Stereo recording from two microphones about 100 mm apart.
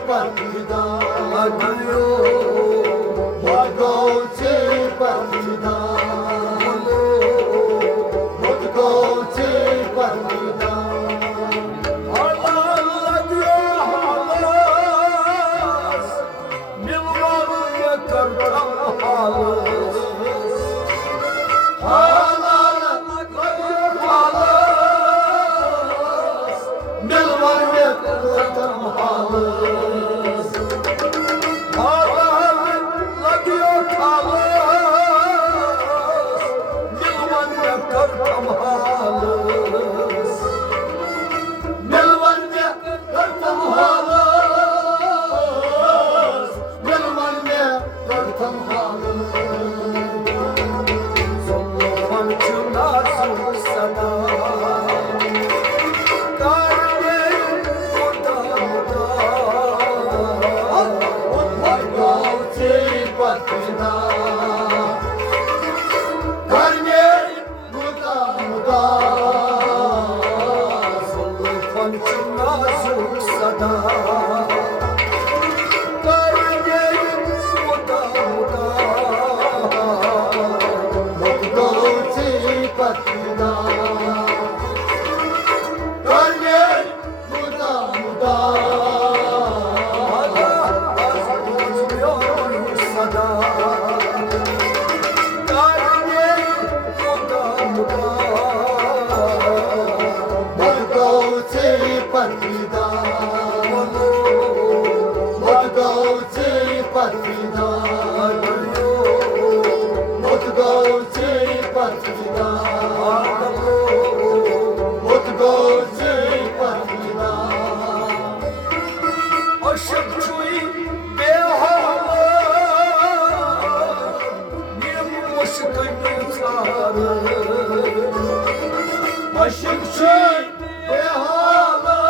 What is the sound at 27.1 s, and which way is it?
Music, 45° left (ahead or behind).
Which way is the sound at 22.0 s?
45° left (ahead or behind).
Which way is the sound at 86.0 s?
45° left (ahead or behind).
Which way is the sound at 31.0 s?
40° left (ahead or behind).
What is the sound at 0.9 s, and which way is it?
Music, 45° left (ahead or behind).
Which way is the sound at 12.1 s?
45° left (ahead or behind).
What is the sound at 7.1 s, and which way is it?
Music, 45° left (ahead or behind).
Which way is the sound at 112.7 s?
45° left (ahead or behind).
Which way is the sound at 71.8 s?
45° left (ahead or behind).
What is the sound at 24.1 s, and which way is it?
Music, 45° left (ahead or behind).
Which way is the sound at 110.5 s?
40° left (ahead or behind).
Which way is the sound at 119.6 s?
45° left (ahead or behind).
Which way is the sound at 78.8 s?
45° left (ahead or behind).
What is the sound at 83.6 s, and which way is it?
Music, 45° left (ahead or behind).